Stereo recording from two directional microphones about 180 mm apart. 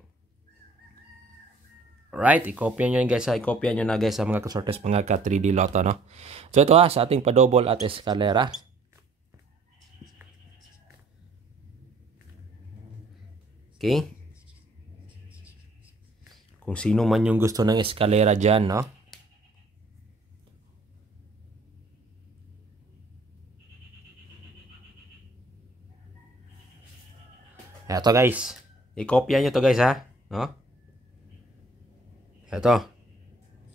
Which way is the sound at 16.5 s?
5° left (ahead or behind).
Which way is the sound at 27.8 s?
20° right (ahead or behind).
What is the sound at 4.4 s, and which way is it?
Speech, 20° right (ahead or behind).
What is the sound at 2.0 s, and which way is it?
Speech, 5° right (ahead or behind).